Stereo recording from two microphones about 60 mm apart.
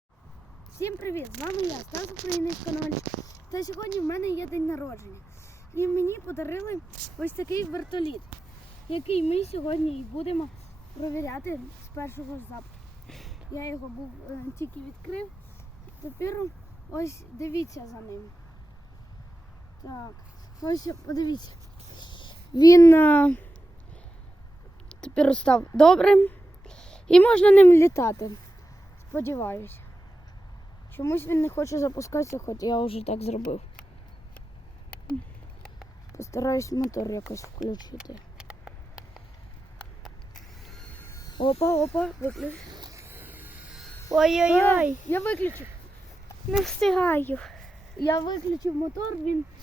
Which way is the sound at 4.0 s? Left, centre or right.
Left.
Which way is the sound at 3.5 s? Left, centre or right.
Left.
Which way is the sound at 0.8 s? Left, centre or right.
Left.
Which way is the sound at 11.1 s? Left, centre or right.
Left.